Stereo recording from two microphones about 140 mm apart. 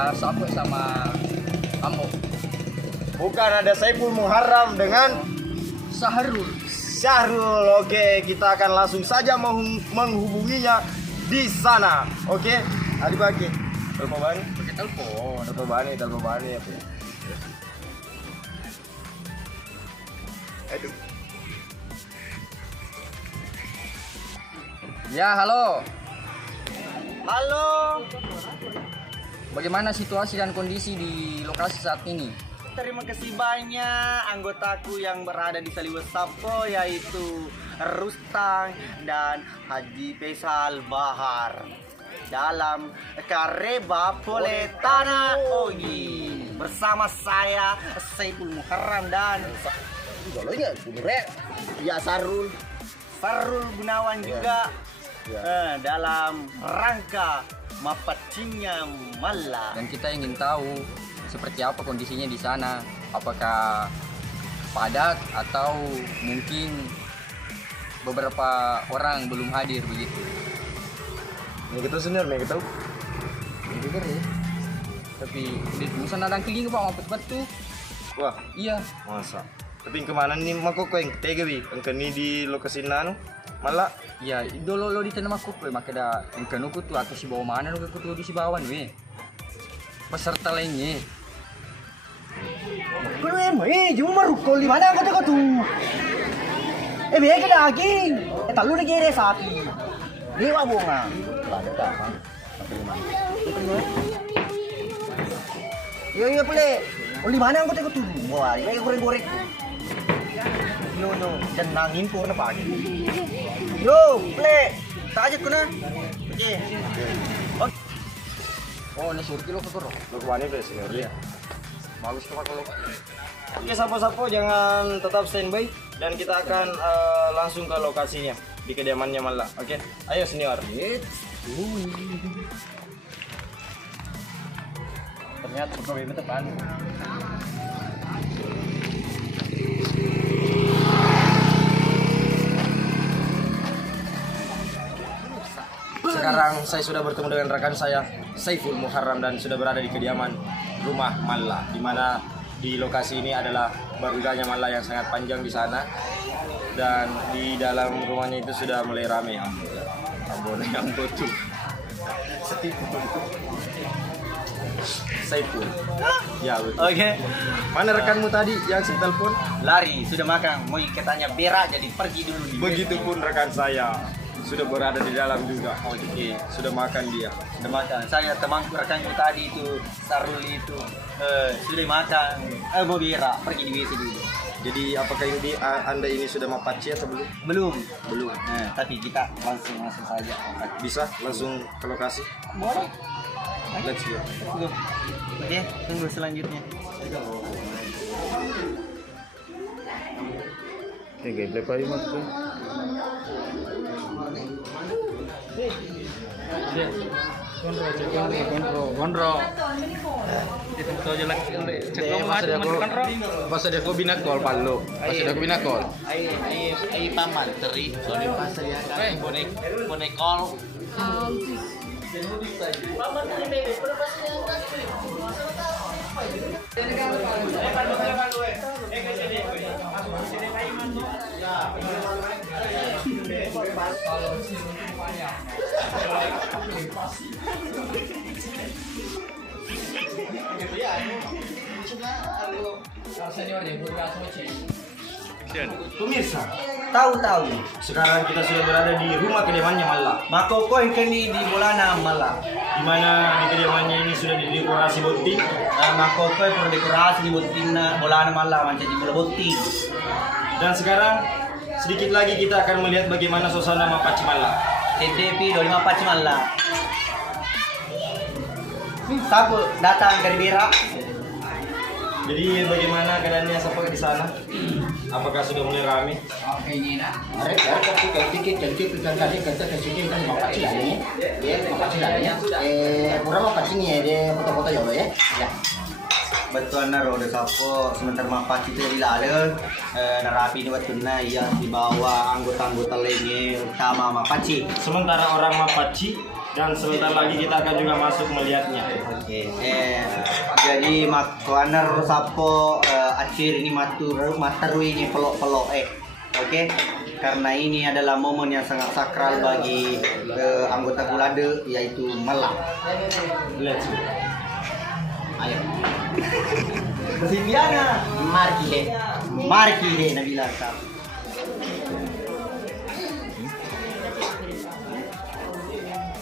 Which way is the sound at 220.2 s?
5° left (ahead or behind).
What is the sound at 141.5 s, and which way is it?
Vehicle, 50° right (ahead or behind).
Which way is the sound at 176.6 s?
10° left (ahead or behind).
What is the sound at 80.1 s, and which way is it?
Speech, 20° right (ahead or behind).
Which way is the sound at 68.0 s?
Centre (ahead or behind).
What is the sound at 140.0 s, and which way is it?
Vehicle, 90° left.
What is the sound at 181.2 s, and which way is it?
Speech, 10° right (ahead or behind).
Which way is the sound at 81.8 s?
Centre (ahead or behind).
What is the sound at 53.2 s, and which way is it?
Speech, 10° right (ahead or behind).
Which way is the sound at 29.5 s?
5° left (ahead or behind).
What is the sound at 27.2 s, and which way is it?
Speech, 10° right (ahead or behind).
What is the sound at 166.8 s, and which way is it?
Speech, 10° right (ahead or behind).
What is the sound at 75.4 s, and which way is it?
Speech, centre (ahead or behind).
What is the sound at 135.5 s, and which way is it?
Speech, centre (ahead or behind).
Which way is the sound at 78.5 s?
5° right (ahead or behind).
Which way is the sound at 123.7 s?
15° right (ahead or behind).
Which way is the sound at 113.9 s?
20° right (ahead or behind).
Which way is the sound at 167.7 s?
Centre (ahead or behind).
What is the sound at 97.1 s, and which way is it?
Speech, 20° right (ahead or behind).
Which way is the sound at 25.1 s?
5° left (ahead or behind).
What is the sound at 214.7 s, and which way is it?
Speech, centre (ahead or behind).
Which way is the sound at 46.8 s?
15° right (ahead or behind).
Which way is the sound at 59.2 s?
5° right (ahead or behind).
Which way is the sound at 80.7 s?
25° right (ahead or behind).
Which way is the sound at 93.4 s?
25° right (ahead or behind).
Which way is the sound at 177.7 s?
10° right (ahead or behind).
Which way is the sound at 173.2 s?
5° left (ahead or behind).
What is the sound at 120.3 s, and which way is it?
Speech, 10° right (ahead or behind).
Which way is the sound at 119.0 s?
Centre (ahead or behind).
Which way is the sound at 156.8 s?
5° left (ahead or behind).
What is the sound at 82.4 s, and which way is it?
Speech, 20° right (ahead or behind).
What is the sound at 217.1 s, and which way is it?
Speech, 20° left (ahead or behind).